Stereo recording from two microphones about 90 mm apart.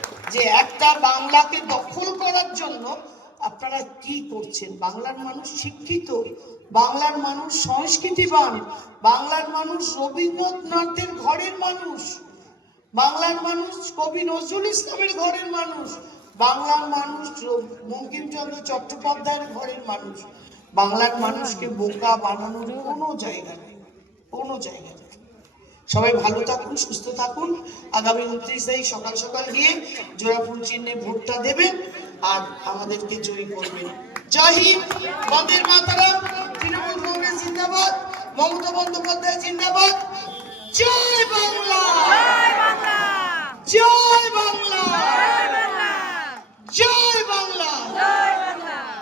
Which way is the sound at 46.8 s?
20° left (ahead or behind).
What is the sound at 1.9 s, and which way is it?
A man's voice, 55° left (ahead or behind).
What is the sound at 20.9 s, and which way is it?
A man's voice, 25° left (ahead or behind).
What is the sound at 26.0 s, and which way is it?
A man's voice, 30° left (ahead or behind).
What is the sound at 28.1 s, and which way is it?
A man's voice, 35° left (ahead or behind).